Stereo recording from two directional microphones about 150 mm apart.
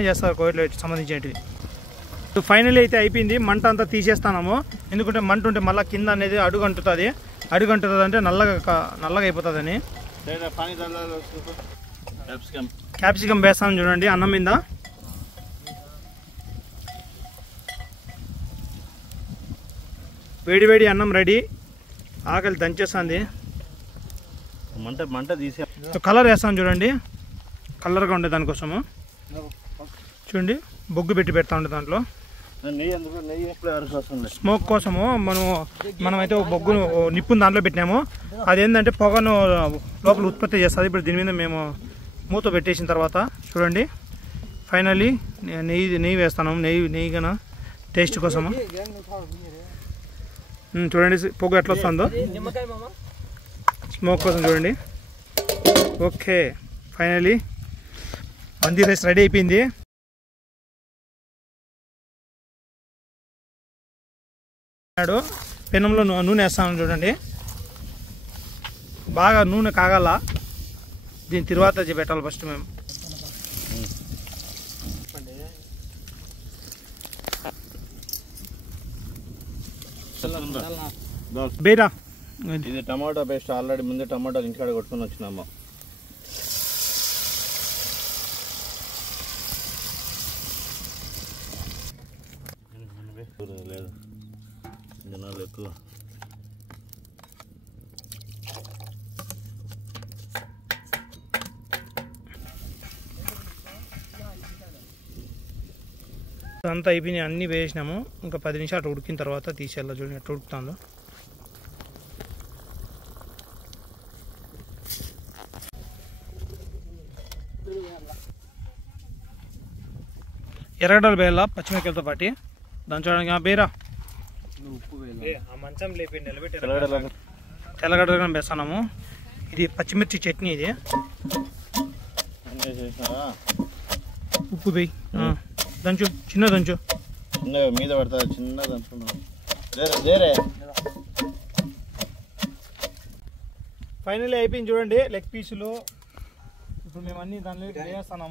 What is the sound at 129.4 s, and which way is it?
Speech, 15° right (ahead or behind).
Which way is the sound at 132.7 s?
40° left (ahead or behind).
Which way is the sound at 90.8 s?
35° right (ahead or behind).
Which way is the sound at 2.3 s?
10° right (ahead or behind).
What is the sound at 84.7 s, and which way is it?
Speech, 20° right (ahead or behind).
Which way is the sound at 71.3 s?
5° right (ahead or behind).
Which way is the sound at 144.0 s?
Centre (ahead or behind).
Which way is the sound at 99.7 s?
15° right (ahead or behind).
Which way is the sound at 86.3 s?
30° right (ahead or behind).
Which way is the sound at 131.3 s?
10° right (ahead or behind).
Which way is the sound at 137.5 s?
40° left (ahead or behind).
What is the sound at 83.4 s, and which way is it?
Speech, 25° right (ahead or behind).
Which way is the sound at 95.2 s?
10° right (ahead or behind).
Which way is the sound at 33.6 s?
25° left (ahead or behind).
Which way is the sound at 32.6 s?
35° left (ahead or behind).